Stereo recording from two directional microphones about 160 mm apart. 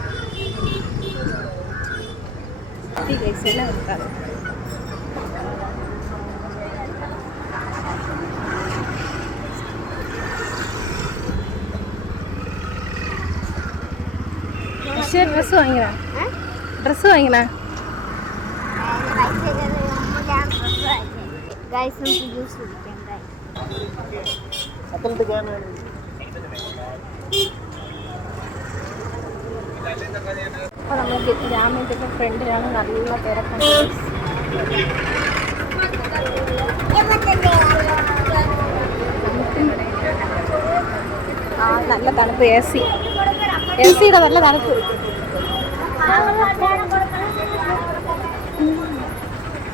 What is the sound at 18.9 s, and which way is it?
Vehicle, 10° right (ahead or behind).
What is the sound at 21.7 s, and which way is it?
Speech, 5° right (ahead or behind).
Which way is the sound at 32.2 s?
30° left (ahead or behind).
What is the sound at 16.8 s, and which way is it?
Speech, 90° left.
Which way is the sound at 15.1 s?
70° left (ahead or behind).